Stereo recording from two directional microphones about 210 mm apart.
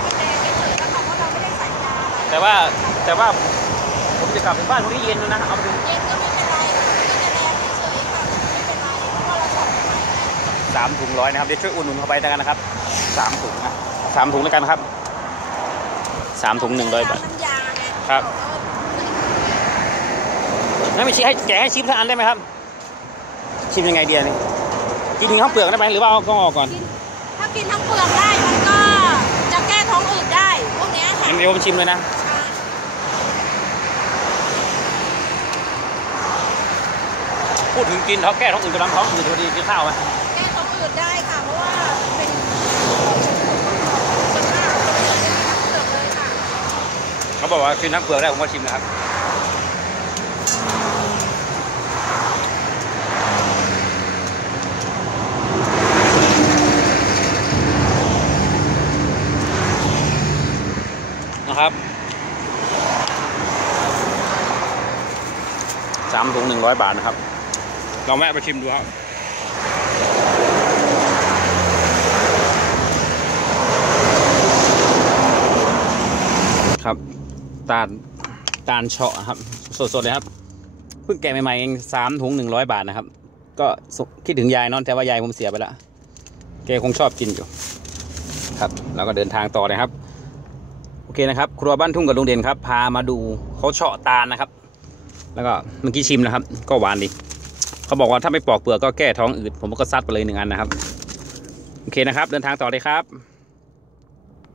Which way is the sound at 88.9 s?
15° right (ahead or behind).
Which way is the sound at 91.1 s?
10° right (ahead or behind).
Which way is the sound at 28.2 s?
5° right (ahead or behind).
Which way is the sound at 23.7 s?
15° left (ahead or behind).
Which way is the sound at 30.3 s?
10° right (ahead or behind).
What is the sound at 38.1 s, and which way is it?
Speech, centre (ahead or behind).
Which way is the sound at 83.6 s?
15° right (ahead or behind).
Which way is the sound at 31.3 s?
40° left (ahead or behind).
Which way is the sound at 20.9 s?
10° left (ahead or behind).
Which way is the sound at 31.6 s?
20° left (ahead or behind).